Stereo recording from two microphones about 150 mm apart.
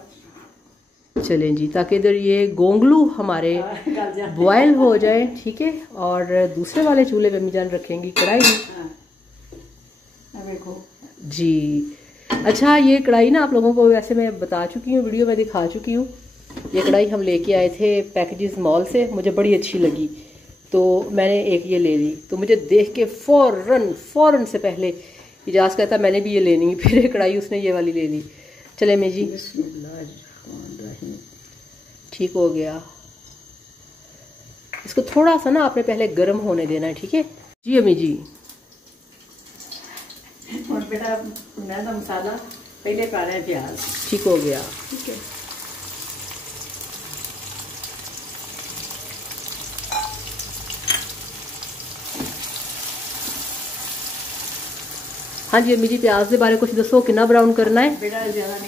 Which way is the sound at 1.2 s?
10° left (ahead or behind).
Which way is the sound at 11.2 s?
5° left (ahead or behind).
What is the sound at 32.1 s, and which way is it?
Speech, 5° left (ahead or behind).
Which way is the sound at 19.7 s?
5° right (ahead or behind).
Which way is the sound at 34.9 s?
5° left (ahead or behind).